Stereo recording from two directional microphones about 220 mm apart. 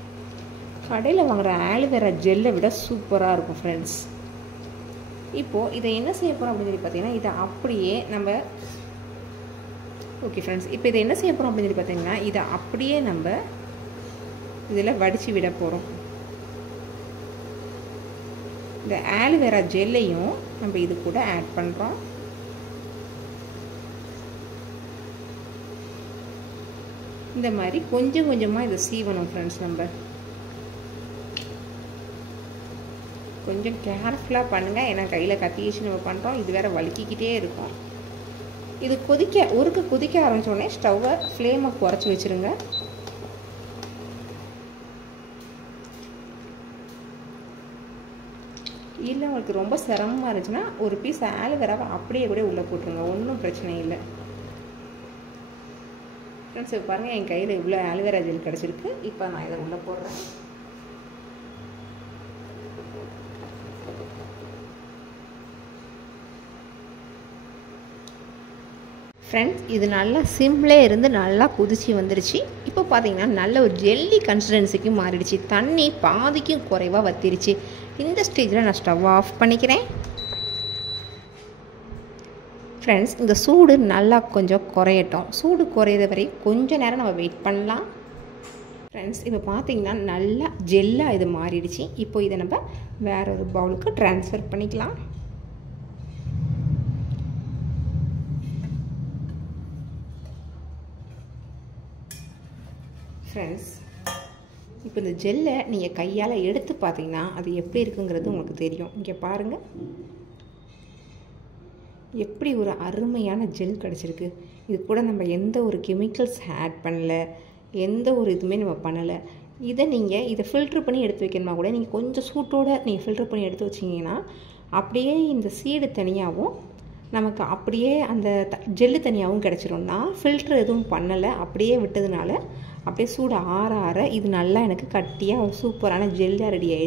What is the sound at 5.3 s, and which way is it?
A woman's voice, 30° right (ahead or behind).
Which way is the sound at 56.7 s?
35° right (ahead or behind).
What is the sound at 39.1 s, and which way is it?
A woman's voice, 35° right (ahead or behind).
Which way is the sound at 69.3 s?
30° right (ahead or behind).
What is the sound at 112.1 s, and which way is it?
A woman's voice, 35° right (ahead or behind).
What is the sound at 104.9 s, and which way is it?
A woman's voice, 35° right (ahead or behind).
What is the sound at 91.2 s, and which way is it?
A woman's voice, 35° right (ahead or behind).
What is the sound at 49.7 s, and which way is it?
A woman's voice, 30° right (ahead or behind).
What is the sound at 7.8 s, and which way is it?
A woman's voice, 40° right (ahead or behind).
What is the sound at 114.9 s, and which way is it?
A woman's voice, 40° right (ahead or behind).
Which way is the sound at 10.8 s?
35° right (ahead or behind).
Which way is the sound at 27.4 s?
35° right (ahead or behind).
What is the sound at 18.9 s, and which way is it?
A woman's voice, 40° right (ahead or behind).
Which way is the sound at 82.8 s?
35° right (ahead or behind).